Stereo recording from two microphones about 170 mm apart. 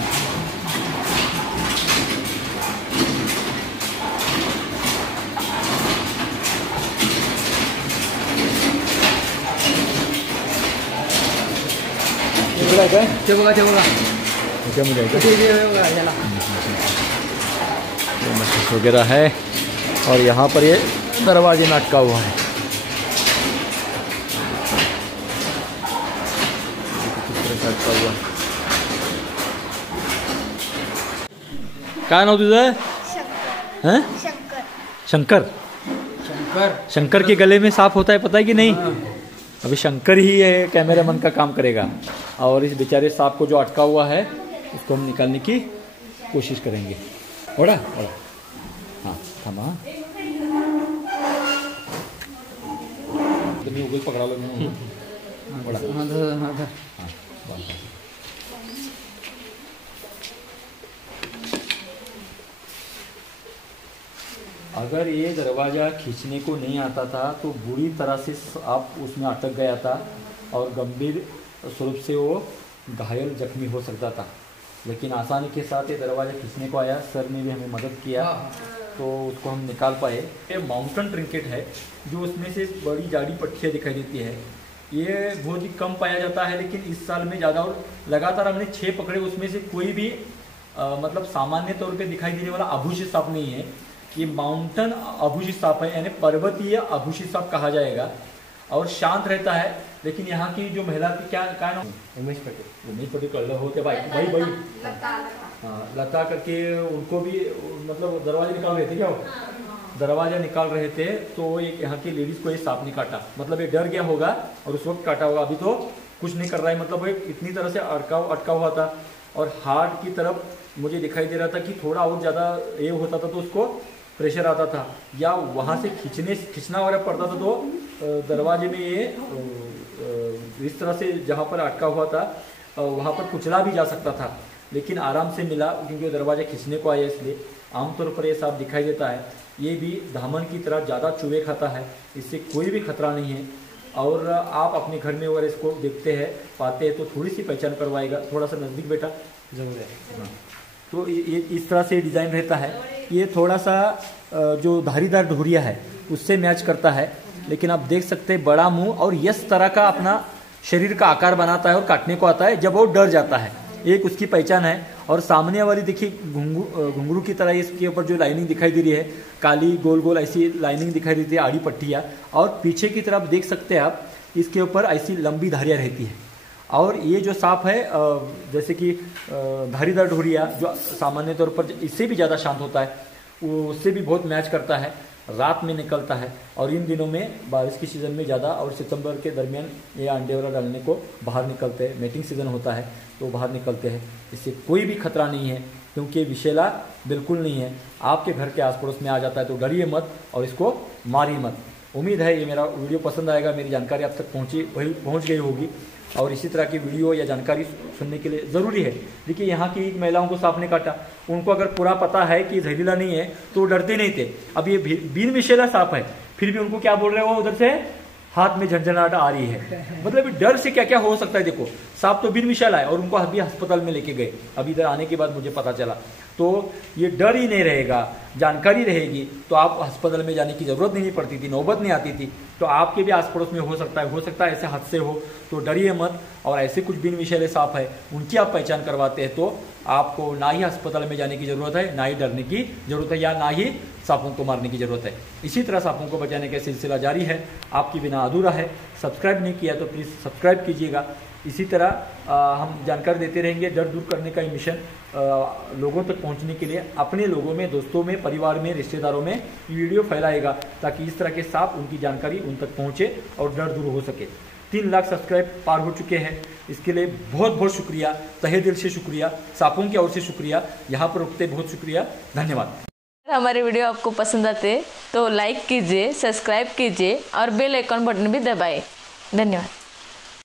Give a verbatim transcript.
Cái chưa bữa chưa bữa chưa bữa chưa बघा याला ये मस्जिद वगैरह है और यहाँ पर ये दरवाजे में अटका हुआ है। अटका हुआ काय नाव तुझं? हैं? शंकर। शंकर शंकर शंकर के गले में सांप होता है, पता है कि नहीं? अभी शंकर ही है कैमरामैन का काम करेगा और इस बेचारे सांप को जो अटका हुआ है उसको हम निकालने की कोशिश करेंगे। ओड़ा ओड़ा हाँ थांबा तुम्ही उगल पकडालो मी ओड़ा हाँ धर हाँ धर हाँ अगर ये दरवाज़ा खींचने को नहीं आता था तो बुरी तरह से आप उसमें अटक गया था और गंभीर स्वरूप से वो घायल जख्मी हो सकता था, लेकिन आसानी के साथ ये दरवाज़ा खींचने को आया। सर ने भी हमें मदद किया तो उसको हम निकाल पाए। ये माउंटेन ट्रिंकेट है जो उसमें से बड़ी जाड़ी पट्टियाँ दिखाई देती है। ये बहुत ही कम पाया जाता है लेकिन इस साल में ज़्यादा, और लगातार हमने छः पकड़े, उसमें से कोई भी आ, मतलब सामान्य तौर पे दिखाई देने वाला आभूषित सांप नहीं है। ये माउंटेन आभूषित सांप है, यानी पर्वतीय आभूषित सांप कहा जाएगा और शांत रहता है। लेकिन यहाँ की जो महिला की क्या क्या नाम? उमेश पटेल। उमेश पटेल कल होते भाई भाई भाई हाँ लता करके, उनको भी मतलब दरवाजे निकाल रहे थे क्या? दरवाजा निकाल रहे थे तो एक यहाँ की लेडीज को ये सांप ने काटा, मतलब ये डर गया होगा और उस वक्त काटा होगा। अभी तो कुछ नहीं कर रहा है, मतलब वो इतनी तरह से अटका अटका हुआ था और हार्ट की तरफ मुझे दिखाई दे रहा था कि थोड़ा और ज़्यादा ये होता था तो उसको प्रेशर आता था या वहाँ से खींचने खींचना वगैरह पड़ता था तो दरवाजे में ये इस तरह से जहाँ पर अटका हुआ था वहाँ पर कुचला भी जा सकता था, लेकिन आराम से मिला क्योंकि वो दरवाजा खींचने को आया। इसलिए आमतौर पर ये सांप दिखाई देता है। ये भी धामन की तरह ज़्यादा चूहे खाता है, इससे कोई भी खतरा नहीं है। और आप अपने घर में अगर इसको देखते हैं पाते हैं तो थोड़ी सी पहचान करवाएगा। थोड़ा सा नज़दीक बेटा जरूर है। हाँ तो ये इस तरह से डिज़ाइन रहता है। ये थोड़ा सा जो धारीदार ढोरिया है उससे मैच करता है, लेकिन आप देख सकते हैं बड़ा मुंह और इस तरह का अपना शरीर का आकार बनाता है और काटने को आता है जब वो डर जाता है। एक उसकी पहचान है। और सामने वाली देखिए घुंघरू की तरह इसके ऊपर जो लाइनिंग दिखाई दे रही है, काली गोल गोल ऐसी लाइनिंग दिखाई देती है, आड़ी पट्टियाँ। और पीछे की तरफ देख सकते हैं आप, इसके ऊपर ऐसी लंबी धारियाँ रहती है। और ये जो सांप है जैसे कि धारीदार ढोरिया जो सामान्य तौर पर इससे भी ज़्यादा शांत होता है, वो उससे भी बहुत मैच करता है, रात में निकलता है। और इन दिनों में बारिश की सीज़न में ज़्यादा और सितंबर के दरमियान ये अंडे वगैरह डालने को बाहर निकलते हैं। मेटिंग सीज़न होता है तो बाहर निकलते हैं। इससे कोई भी खतरा नहीं है क्योंकि विषैला बिल्कुल नहीं है। आपके घर के आस पड़ोस में आ जाता है तो डरिए मत और इसको मारिए मत। उम्मीद है ये मेरा वीडियो पसंद आएगा, मेरी जानकारी आप तक पहुँची पहुँच गई होगी। और इसी तरह की वीडियो या जानकारी सुनने के लिए ज़रूरी है। देखिए यहाँ की महिलाओं को सांप ने काटा, उनको अगर पूरा पता है कि जहरीला नहीं है तो डरते नहीं थे। अब ये बिन विषैला सांप है फिर भी उनको क्या बोल रहे हो, उधर से हाथ में झंझनाहट आ रही है। मतलब डर से क्या क्या हो सकता है। देखो सांप तो बिन विषैला है और उनको अभी अस्पताल में लेके गए, अभी इधर आने के बाद मुझे पता चला। तो ये डर ही नहीं रहेगा, जानकारी रहेगी तो आप अस्पताल में जाने की ज़रूरत नहीं पड़ती थी, नौबत नहीं आती थी। तो आपके भी आस पड़ोस में हो सकता है हो सकता है ऐसे हादसे हो, तो डरिए मत। और ऐसे कुछ बिन विषैले सांप है उनकी आप पहचान करवाते हैं तो आपको ना ही अस्पताल में जाने की ज़रूरत है, ना ही डरने की ज़रूरत है, या ना ही सांपों को मारने की ज़रूरत है। इसी तरह सांपों को बचाने का सिलसिला जारी है, आपकी बिना अधूरा है। सब्सक्राइब नहीं किया तो प्लीज़ सब्सक्राइब कीजिएगा। इसी तरह आ, हम जानकारी देते रहेंगे। डर दूर करने का मिशन लोगों तक पहुंचने के लिए अपने लोगों में, दोस्तों में, परिवार में, रिश्तेदारों में वीडियो फैलाएगा ताकि इस तरह के सांप उनकी जानकारी उन तक पहुंचे और डर दूर हो सके। तीन लाख सब्सक्राइब पार हो चुके हैं, इसके लिए बहुत बहुत शुक्रिया, तहे दिल से शुक्रिया, सांपों की ओर से शुक्रिया। यहाँ पर रुकते बहुत शुक्रिया, धन्यवाद। हमारे वीडियो आपको पसंद आते तो लाइक कीजिए, सब्सक्राइब कीजिए और बेल आइकन बटन भी दबाएं। धन्यवाद।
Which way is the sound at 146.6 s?
5° left (ahead or behind).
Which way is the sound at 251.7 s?
10° right (ahead or behind).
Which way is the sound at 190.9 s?
15° left (ahead or behind).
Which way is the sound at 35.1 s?
Centre (ahead or behind).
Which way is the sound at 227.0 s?
5° right (ahead or behind).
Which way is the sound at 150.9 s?
10° right (ahead or behind).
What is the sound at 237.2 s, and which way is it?
A man's voice, 5° right (ahead or behind).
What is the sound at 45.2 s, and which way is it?
Speech, 60° left (ahead or behind).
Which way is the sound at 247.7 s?
15° right (ahead or behind).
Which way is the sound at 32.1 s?
Centre (ahead or behind).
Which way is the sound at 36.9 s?
Centre (ahead or behind).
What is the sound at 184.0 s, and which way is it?
A man's voice, 5° left (ahead or behind).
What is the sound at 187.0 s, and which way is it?
Speech, 10° left (ahead or behind).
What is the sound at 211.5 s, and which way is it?
A man's voice, 5° right (ahead or behind).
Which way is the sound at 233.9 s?
5° right (ahead or behind).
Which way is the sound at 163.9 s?
15° right (ahead or behind).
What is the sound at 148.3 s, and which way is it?
Speech, 5° left (ahead or behind).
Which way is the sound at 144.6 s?
5° left (ahead or behind).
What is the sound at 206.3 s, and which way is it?
A man's voice, 5° left (ahead or behind).